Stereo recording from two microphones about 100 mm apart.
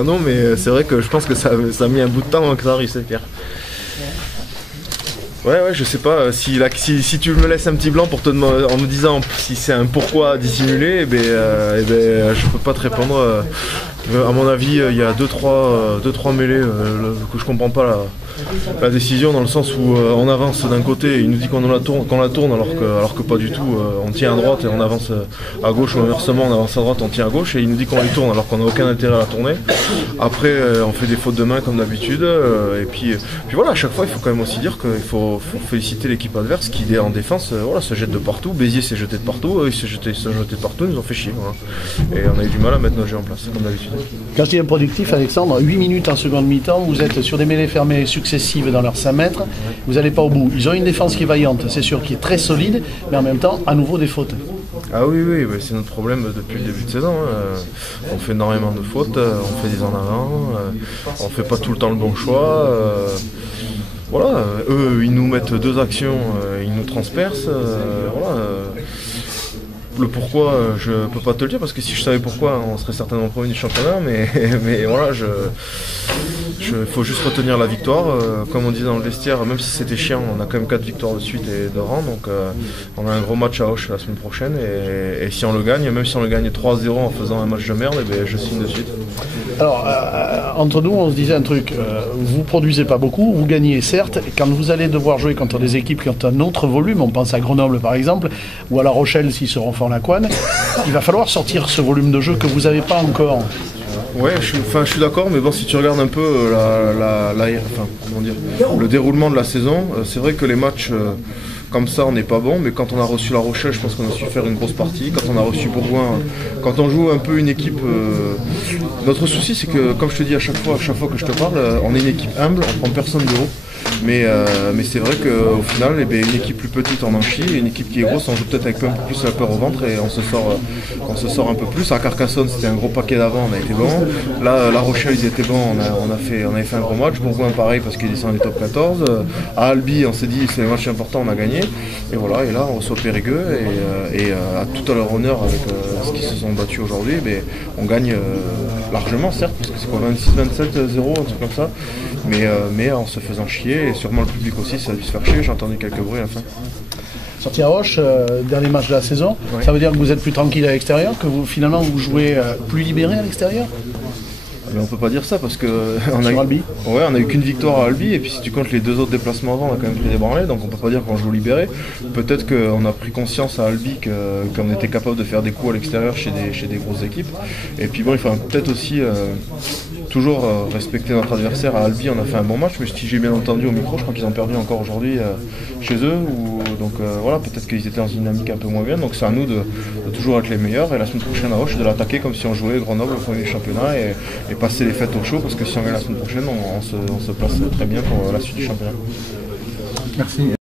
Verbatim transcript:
Non mais c'est vrai que je pense que ça, ça a mis un bout de temps avant que ça arrive cette pierre. Ouais ouais je sais pas, si, la, si, si tu me laisses un petit blanc pour te demander, en me disant si c'est un pourquoi dissimulé, eh ben, euh, eh ben, je peux pas te répondre. Euh, à mon avis il y a deux trois mêlées euh, que je comprends pas la, la décision, dans le sens où euh, on avance d'un côté, il nous dit qu'on la tourne, qu'on la tourne alors que, alors que pas du tout, euh, on tient à droite et on avance à gauche, ou inversement on avance à droite, on tient à gauche, et il nous dit qu'on les tourne alors qu'on n'a aucun intérêt à la tourner. Après euh, on fait des fautes de main comme d'habitude, euh, et puis, puis voilà, à chaque fois il faut quand même aussi dire qu'il faut, faut féliciter l'équipe adverse qui en défense euh, voilà, se jette de partout. Béziers s'est jeté de partout, eux ils se jetaient de partout, ils nous ont fait chier, voilà. Et on a eu du mal à mettre nos jeux en place comme d'habitude. Quand je dis improductif, Alexandre, huit minutes en seconde mi-temps, vous êtes sur des mêlées fermées successives dans leurs cinq mètres, vous n'allez pas au bout. Ils ont une défense qui est vaillante, c'est sûr, qui est très solide, mais en même temps, à nouveau des fautes. Ah oui, oui, oui, c'est notre problème depuis le début de saison. Hein. On fait énormément de fautes, on fait des en avant, on fait pas tout le temps le bon choix. Euh... Voilà, eux, ils nous mettent deux actions, ils nous transpercent. Euh, voilà. Le pourquoi, je peux pas te le dire, parce que si je savais pourquoi, on serait certainement premier du championnat, mais, mais voilà, je, je faut juste retenir la victoire. Euh, comme on disait dans le vestiaire, même si c'était chiant, on a quand même quatre victoires de suite et de rang, donc euh, on a un gros match à Auch la semaine prochaine, et, et si on le gagne, même si on le gagne trois zéro en faisant un match de merde, et bien je signe de suite. Alors, euh, entre nous, on se disait un truc, euh, vous produisez pas beaucoup, vous gagnez certes, et quand vous allez devoir jouer contre des équipes qui ont un autre volume, on pense à Grenoble par exemple, ou à La Rochelle s'ils se renforcent la Couenne, il va falloir sortir ce volume de jeu que vous n'avez pas encore. Ouais, je suis, enfin, je suis d'accord, mais bon, si tu regardes un peu la, la, la, enfin, comment dire, le déroulement de la saison, c'est vrai que les matchs euh, comme ça, on n'est pas bon, mais quand on a reçu La Rochelle, je pense qu'on a su faire une grosse partie. Quand on a reçu Bourgoin, quand on joue un peu une équipe, euh, notre souci, c'est que, comme je te dis à chaque fois, à chaque fois que je te parle, on est une équipe humble, on prend personne de haut. Mais, euh, mais c'est vrai qu'au final, eh bien, une équipe plus petite en en chie, et une équipe qui est grosse, on joue peut-être avec un peu plus la peur au ventre et on se sort, on se sort un peu plus. À Carcassonne, c'était un gros paquet d'avant, on a été bon. Là, La Rochelle, ils étaient bons, on, a, on, a fait, on avait fait un gros match. Bourgoin, pareil, parce qu'il est descendu top quatorze. À Albi, on s'est dit, c'est un match important, on a gagné. Et voilà, et là, on reçoit Périgueux, et, et à tout à leur honneur, avec euh, ce qu'ils se sont battus aujourd'hui, eh on gagne euh, largement, certes, parce que c'est quoi, vingt-six vingt-sept zéro, un truc comme ça. Mais, euh, mais en se faisant chier, et sûrement le public aussi, ça a dû se faire chier, j'ai entendu quelques bruits à la fin. Sorti à Auch, euh, dernier match de la saison, oui. Ça veut dire que vous êtes plus tranquille à l'extérieur, que vous finalement vous jouez euh, plus libéré à l'extérieur? Mais on peut pas dire ça parce que on a, eu, ouais, on a eu qu'une victoire à Albi, et puis si tu comptes les deux autres déplacements avant, on a quand même pris des branlées, donc on peut pas dire qu'on joue libéré. Peut-être qu'on a pris conscience à Albi que, qu'on était capable de faire des coups à l'extérieur chez des, chez des grosses équipes. Et puis bon, il faut peut-être aussi euh, toujours euh, respecter notre adversaire. À Albi, on a fait un bon match, mais si j'ai bien entendu au micro, je crois qu'ils ont perdu encore aujourd'hui euh, chez eux. Ou, donc euh, voilà, peut-être qu'ils étaient dans une dynamique un peu moins bien. Donc c'est à nous de, de toujours être les meilleurs, et la semaine prochaine à Auch, de l'attaquer comme si on jouait Grenoble au premier championnat, et, et passer les fêtes au chaud, parce que si on gagne la semaine prochaine, on, on, se, on se place très bien pour la suite du championnat. Merci.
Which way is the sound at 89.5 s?
30° left (ahead or behind).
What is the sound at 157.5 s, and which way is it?
Speech, 30° left (ahead or behind).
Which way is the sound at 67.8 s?
15° left (ahead or behind).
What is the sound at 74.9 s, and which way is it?
Mantra, 10° left (ahead or behind).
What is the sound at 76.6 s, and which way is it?
Speech, centre (ahead or behind).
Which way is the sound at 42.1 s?
15° left (ahead or behind).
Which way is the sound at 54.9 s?
15° right (ahead or behind).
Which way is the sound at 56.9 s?
10° left (ahead or behind).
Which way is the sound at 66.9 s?
5° left (ahead or behind).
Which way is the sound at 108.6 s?
Centre (ahead or behind).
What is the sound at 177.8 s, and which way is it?
Speech, 5° left (ahead or behind).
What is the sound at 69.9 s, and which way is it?
Speech, 5° left (ahead or behind).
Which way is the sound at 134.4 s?
Centre (ahead or behind).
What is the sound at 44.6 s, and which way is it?
Speech, 25° left (ahead or behind).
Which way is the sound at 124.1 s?
5° left (ahead or behind).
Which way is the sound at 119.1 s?
5° left (ahead or behind).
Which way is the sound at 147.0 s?
Centre (ahead or behind).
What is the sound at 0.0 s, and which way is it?
Speech, centre (ahead or behind).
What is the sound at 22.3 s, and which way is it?
Speech, 10° left (ahead or behind).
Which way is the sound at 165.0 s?
10° right (ahead or behind).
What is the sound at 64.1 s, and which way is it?
Speech, 5° left (ahead or behind).